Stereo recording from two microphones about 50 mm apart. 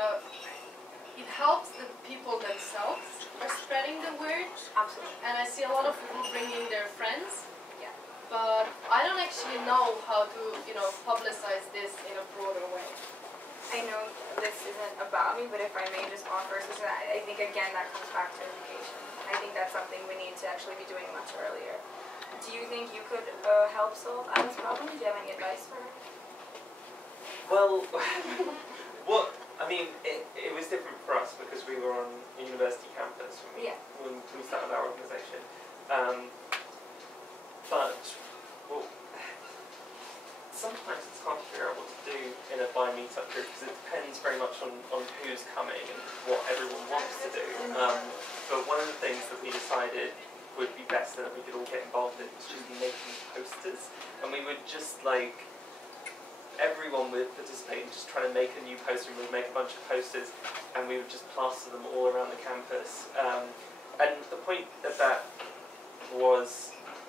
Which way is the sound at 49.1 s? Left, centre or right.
Centre.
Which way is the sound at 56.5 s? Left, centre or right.
Centre.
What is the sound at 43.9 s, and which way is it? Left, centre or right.
Speech, centre.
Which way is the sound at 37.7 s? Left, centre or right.
Centre.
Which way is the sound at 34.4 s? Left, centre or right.
Centre.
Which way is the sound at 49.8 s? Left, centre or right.
Centre.